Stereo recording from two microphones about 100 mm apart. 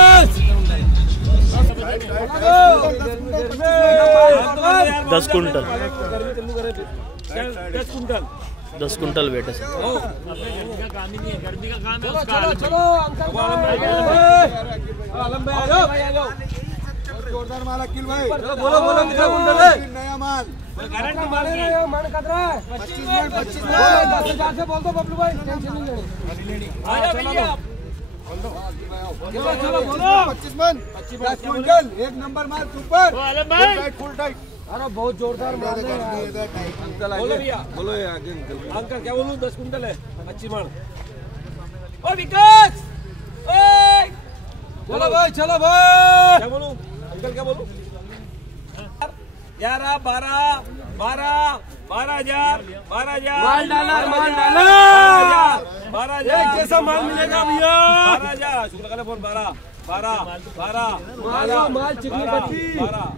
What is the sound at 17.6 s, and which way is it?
Speech, 40° left (ahead or behind).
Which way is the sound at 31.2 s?
35° left (ahead or behind).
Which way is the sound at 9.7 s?
35° left (ahead or behind).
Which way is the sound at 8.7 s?
15° left (ahead or behind).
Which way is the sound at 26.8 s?
35° left (ahead or behind).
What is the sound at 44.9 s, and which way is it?
Speech, 30° left (ahead or behind).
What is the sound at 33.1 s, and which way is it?
Speech, 35° left (ahead or behind).